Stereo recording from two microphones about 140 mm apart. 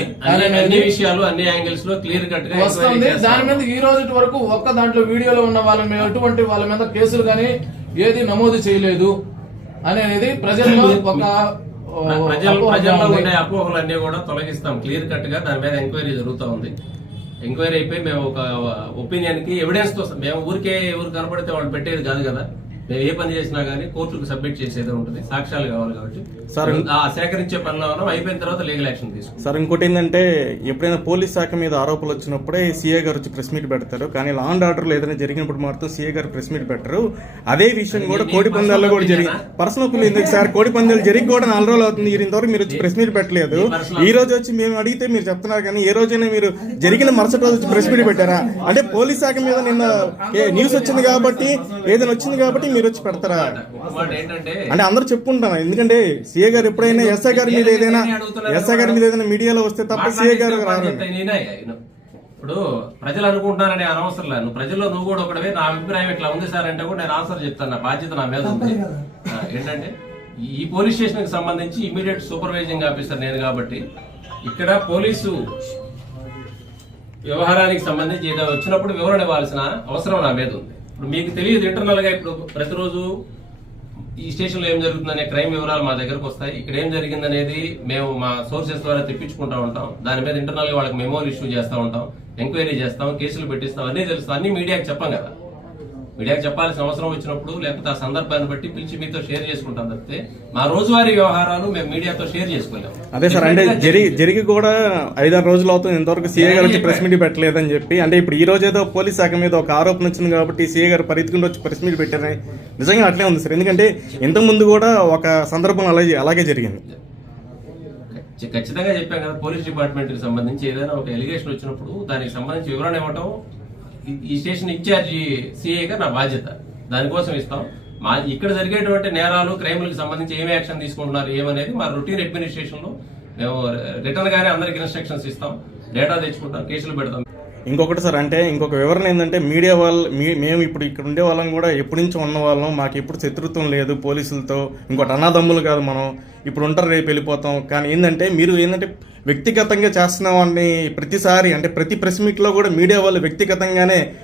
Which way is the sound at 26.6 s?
15° right (ahead or behind).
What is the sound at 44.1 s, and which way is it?
A man's voice, 20° right (ahead or behind).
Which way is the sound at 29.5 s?
15° right (ahead or behind).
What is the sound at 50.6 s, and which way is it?
A man's voice, 25° right (ahead or behind).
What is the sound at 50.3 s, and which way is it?
A man's voice, 15° right (ahead or behind).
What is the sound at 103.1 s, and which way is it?
A man's voice, 15° right (ahead or behind).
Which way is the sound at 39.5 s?
20° right (ahead or behind).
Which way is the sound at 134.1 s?
10° right (ahead or behind).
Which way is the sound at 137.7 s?
20° right (ahead or behind).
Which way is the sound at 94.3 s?
5° right (ahead or behind).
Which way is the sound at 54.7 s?
25° right (ahead or behind).